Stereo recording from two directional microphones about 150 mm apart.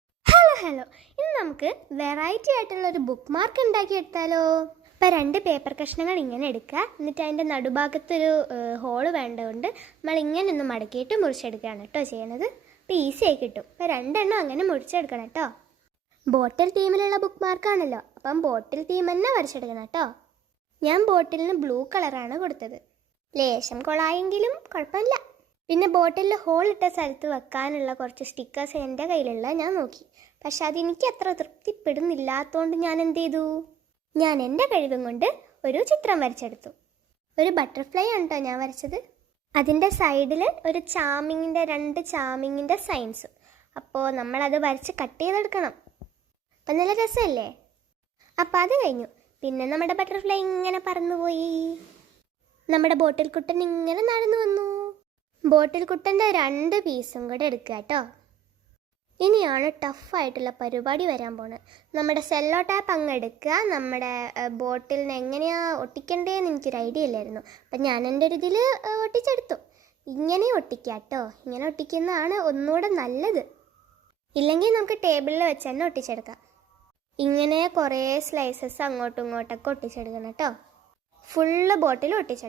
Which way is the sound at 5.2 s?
15° right (ahead or behind).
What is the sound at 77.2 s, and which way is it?
Speech, 35° right (ahead or behind).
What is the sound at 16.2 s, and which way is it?
A child's voice, 30° right (ahead or behind).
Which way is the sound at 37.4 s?
30° right (ahead or behind).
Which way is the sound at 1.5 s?
10° right (ahead or behind).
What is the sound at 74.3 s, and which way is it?
Speech, 35° right (ahead or behind).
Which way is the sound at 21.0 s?
25° right (ahead or behind).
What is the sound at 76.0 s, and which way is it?
Speech, 20° right (ahead or behind).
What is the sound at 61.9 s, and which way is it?
Speech, 25° right (ahead or behind).